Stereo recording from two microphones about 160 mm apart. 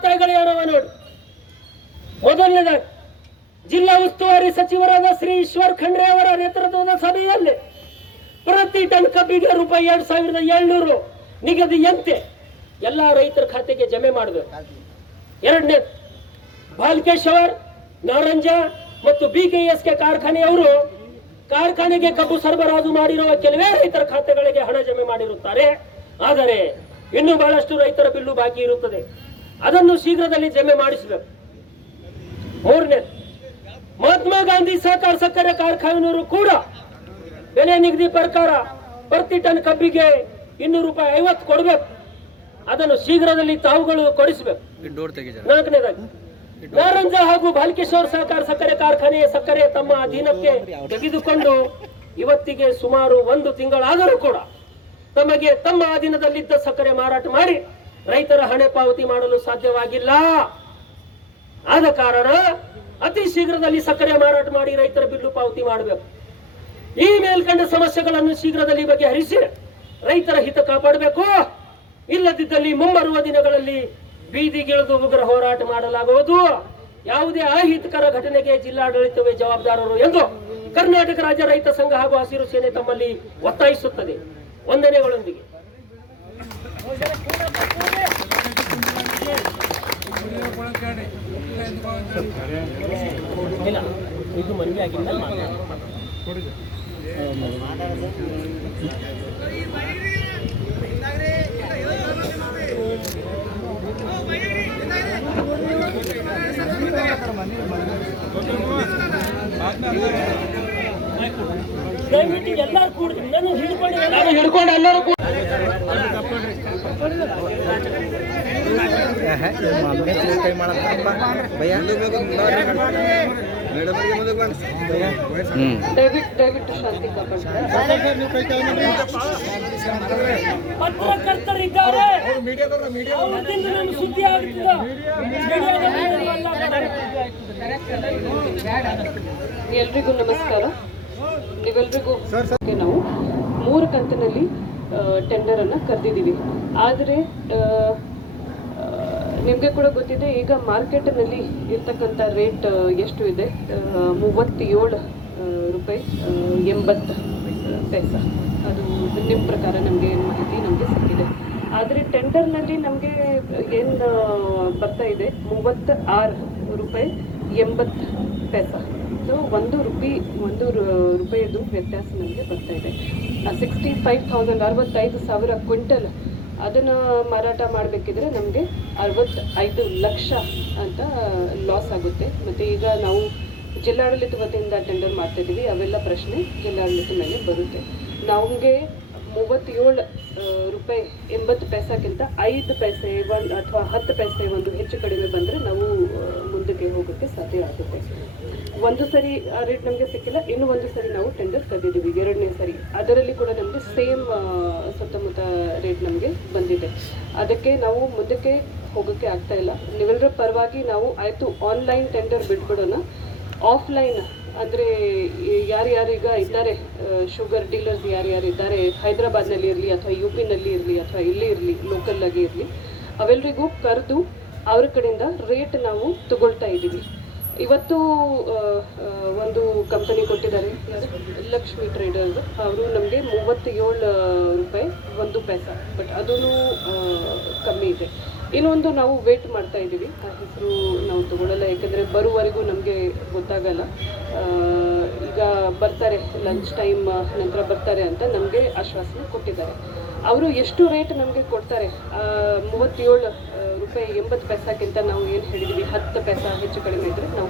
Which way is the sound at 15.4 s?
50° left (ahead or behind).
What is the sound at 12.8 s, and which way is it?
A man's voice, 45° left (ahead or behind).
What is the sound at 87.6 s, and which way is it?
Run, 90° left.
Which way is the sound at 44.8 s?
Centre (ahead or behind).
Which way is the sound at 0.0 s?
45° left (ahead or behind).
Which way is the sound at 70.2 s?
60° left (ahead or behind).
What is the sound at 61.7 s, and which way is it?
Speech, 50° left (ahead or behind).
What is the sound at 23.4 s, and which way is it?
A man's voice, 50° left (ahead or behind).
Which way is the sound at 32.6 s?
50° left (ahead or behind).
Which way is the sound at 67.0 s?
60° left (ahead or behind).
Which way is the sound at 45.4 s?
50° left (ahead or behind).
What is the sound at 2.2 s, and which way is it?
A man's voice, 55° left (ahead or behind).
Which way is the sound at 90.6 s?
65° left (ahead or behind).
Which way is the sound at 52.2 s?
55° left (ahead or behind).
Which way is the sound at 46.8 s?
50° left (ahead or behind).